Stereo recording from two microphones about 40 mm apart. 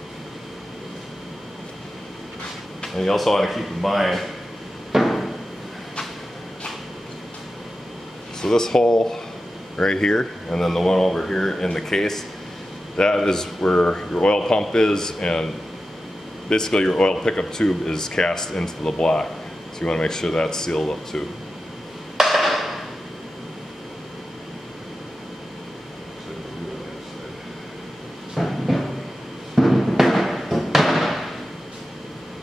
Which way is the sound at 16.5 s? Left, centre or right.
Centre.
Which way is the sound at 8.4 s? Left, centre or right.
Centre.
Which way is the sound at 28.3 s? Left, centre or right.
Centre.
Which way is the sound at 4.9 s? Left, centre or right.
Centre.